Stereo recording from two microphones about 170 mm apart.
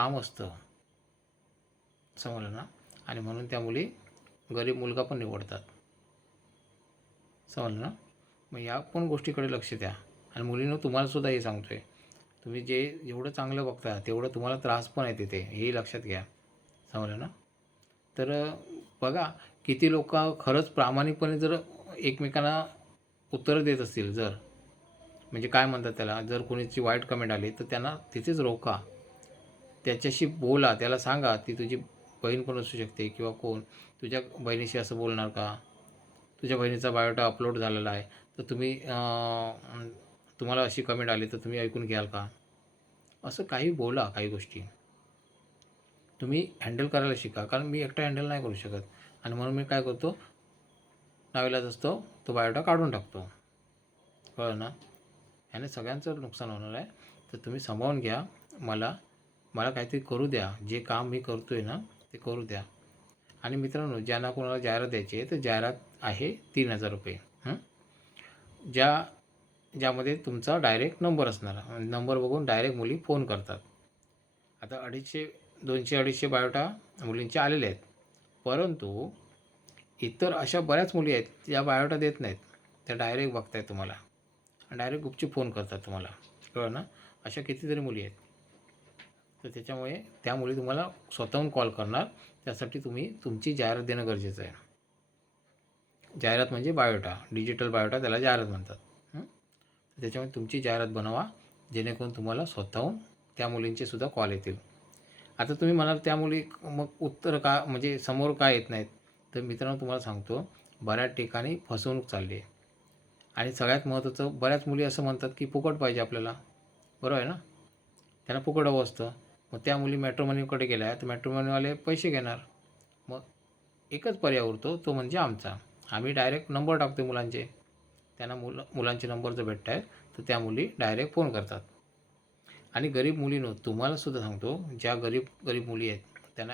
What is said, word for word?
काम असतं, समजलं ना. आणि म्हणून त्या मुली गरीब मुलगा पण निवडतात, समजलं ना. मग या पण गोष्टीकडे लक्ष द्या. आणि मुलींनो तुम्हालासुद्धा हे सांगतो आहे, तुम्ही जे जेवढं चांगलं बघता तेवढं तुम्हाला त्रास पण आहे तिथे, हे लक्षात घ्या, समजलं ना. तर बघा किती लोक खरंच प्रामाणिकपणे जर एकमेकांना उत्तर देत असतील, जर म्हणजे काय म्हणतात त्याला, जर कोणीची वाईट कमेंट आली तर त्यांना तिथेच रोका, त्याच्याशी बोला, त्याला सांगा, ती तुझी बहीण पण असू शकते किंवा कोण, तुझ्या बहिणीशी असं बोलणार का, तुझ्या बहिणीचा बायोडा अपलोड झालेला आहे तर तुम्ही तुम्हाला अशी कमेंट आली तर तुम्ही ऐकून घ्याल का, असं काही बोला. काही गोष्टी तुम्ही हँडल करायला शिका, कारण मी एकटा हँडल नाही करू शकत. आणि म्हणून मी काय करतो, नावेलाच असतो तो बायोडा काढून टाकतो, कळलं ना. याने सगळ्यांचं नुकसान होणार आहे. तर तुम्ही सांभाळून घ्या, मला मला काहीतरी करू द्या, जे काम मी करतो आहे ना ते करू द्या. आणि मित्रांनो ज्यांना कोणाला जाहिरात द्यायची आहे तर जाहिरात आहे तीन हजार रुपये ज्या ज्यामध्ये तुमचा डायरेक्ट नंबर असणार, नंबर बघून डायरेक्ट मुली फोन करतात. आता अडीचशे दोनशे अडीचशे बायोटा मुलींचे आलेले आहेत, परंतु इतर अशा बऱ्याच मुली आहेत ज्या बायोटा देत नाहीत, त्या डायरेक्ट बघतायत तुम्हाला, डायरेक्ट गुपचूप फोन करतात तुम्हाला, कळलं ना. अशा कितीतरी मुली आहेत. तर त्याच्यामुळे त्या मुली तुम्हाला स्वतःहून कॉल करणार, त्यासाठी तुम्ही तुमची जाहिरात देणं गरजेचं आहे. जाहिरात म्हणजे बायोटा, डिजिटल बायोटा त्याला जाहिरात म्हणतात. त्याच्यामुळे तुमची जाहिरात बनवा, जेणेकरून तुम्हाला स्वतःहून त्या मुलींचेसुद्धा कॉल येतील. आता तुम्ही म्हणाल त्या मुली मग उत्तर का म्हणजे समोर का येत नाहीत, तर मित्रांनो तुम्हाला सांगतो बऱ्याच ठिकाणी फसवणूक चालली आहे. आणि सगळ्यात महत्त्वाचं, बऱ्याच मुली असं म्हणतात की फुकट पाहिजे आपल्याला, बरोबर आहे ना, त्यांना फुकट हवं असतं. मग त्या मुली मॅट्रिमोनीकडे गेल्या तर मॅट्रिमोनीवाले पैसे घेणार. मग एकच पर्याय उरतो, तो म्हणजे आमचा. आम्ही डायरेक्ट नंबर टाकतो मुलांचे, त्यांना मुलं मुलांचे नंबर जर भेटत आहेत तर त्या मुली डायरेक्ट फोन करतात. आणि गरीब मुलींनो तुम्हालासुद्धा सांगतो, ज्या गरीब गरीब मुली आहेत त्यांना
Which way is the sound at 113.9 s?
15° left (ahead or behind).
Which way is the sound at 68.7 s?
10° left (ahead or behind).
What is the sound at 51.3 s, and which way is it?
Speech, 10° left (ahead or behind).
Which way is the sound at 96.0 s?
15° left (ahead or behind).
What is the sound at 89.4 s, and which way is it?
Speech, 15° left (ahead or behind).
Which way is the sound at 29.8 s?
15° left (ahead or behind).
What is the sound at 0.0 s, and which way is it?
Speech, 15° left (ahead or behind).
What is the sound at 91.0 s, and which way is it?
Speech, 15° left (ahead or behind).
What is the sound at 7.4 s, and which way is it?
Speech, 15° left (ahead or behind).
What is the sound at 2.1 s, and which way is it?
Speech, 15° left (ahead or behind).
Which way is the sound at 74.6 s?
15° left (ahead or behind).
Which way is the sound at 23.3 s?
10° left (ahead or behind).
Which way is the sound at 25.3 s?
10° left (ahead or behind).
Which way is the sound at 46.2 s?
15° left (ahead or behind).